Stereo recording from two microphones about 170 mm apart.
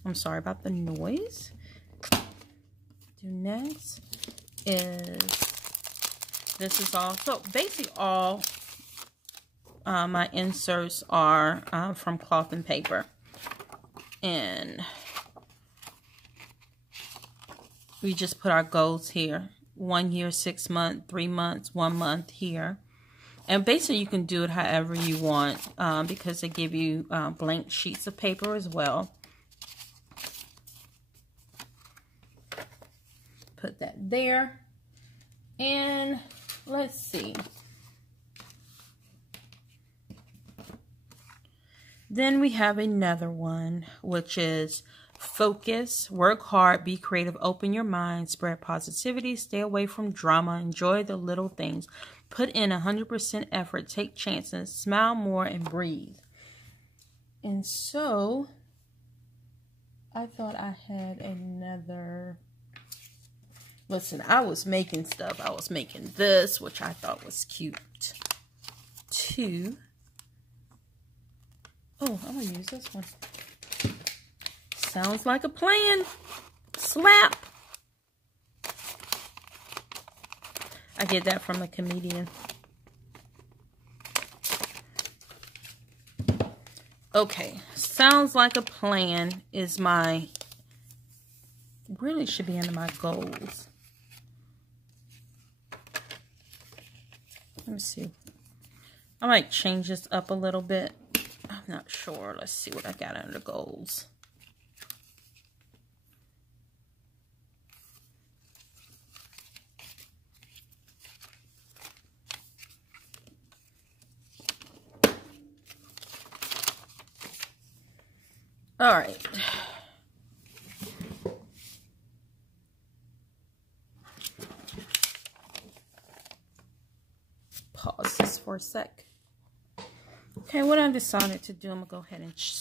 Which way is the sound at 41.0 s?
10° left (ahead or behind).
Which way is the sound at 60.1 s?
30° left (ahead or behind).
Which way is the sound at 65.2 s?
Centre (ahead or behind).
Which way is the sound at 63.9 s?
30° left (ahead or behind).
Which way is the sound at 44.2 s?
5° left (ahead or behind).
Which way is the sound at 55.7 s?
20° left (ahead or behind).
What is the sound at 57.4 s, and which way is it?
Speech, 30° left (ahead or behind).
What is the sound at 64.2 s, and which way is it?
Speech, 20° left (ahead or behind).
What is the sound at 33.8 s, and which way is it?
Speech, 30° left (ahead or behind).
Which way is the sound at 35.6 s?
45° left (ahead or behind).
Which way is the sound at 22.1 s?
Centre (ahead or behind).